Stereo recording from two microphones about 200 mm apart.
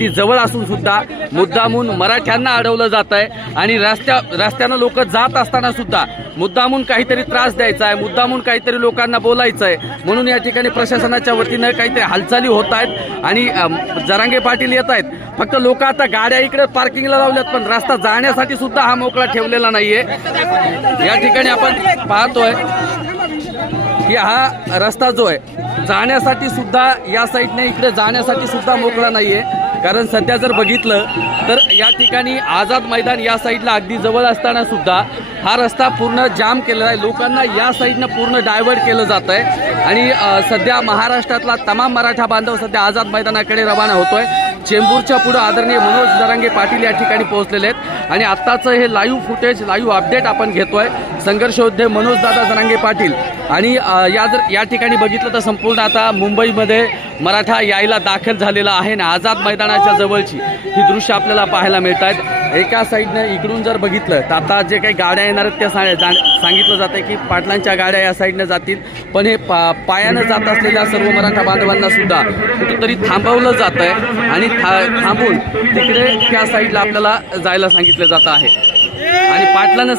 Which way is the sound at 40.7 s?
10° right (ahead or behind).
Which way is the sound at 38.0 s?
15° right (ahead or behind).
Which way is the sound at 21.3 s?
Centre (ahead or behind).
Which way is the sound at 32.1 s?
Centre (ahead or behind).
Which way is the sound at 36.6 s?
80° right.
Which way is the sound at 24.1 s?
10° right (ahead or behind).